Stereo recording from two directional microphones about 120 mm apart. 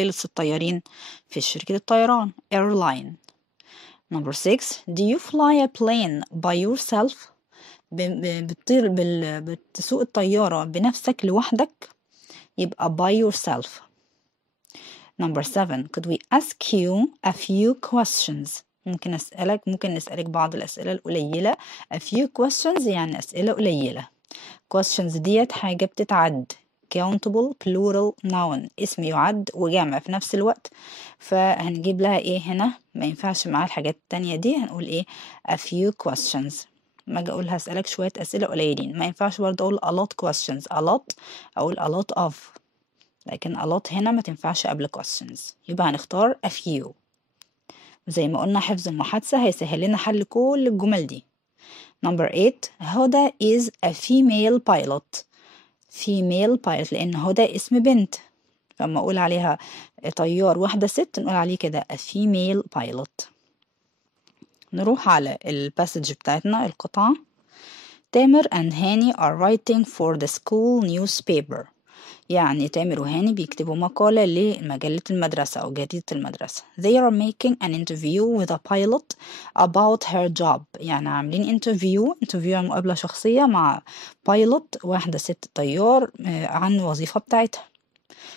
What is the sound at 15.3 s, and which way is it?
Speech, 15° left (ahead or behind).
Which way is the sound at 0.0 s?
Centre (ahead or behind).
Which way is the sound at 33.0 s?
15° left (ahead or behind).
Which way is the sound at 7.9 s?
20° left (ahead or behind).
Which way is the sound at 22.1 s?
20° left (ahead or behind).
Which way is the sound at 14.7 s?
15° left (ahead or behind).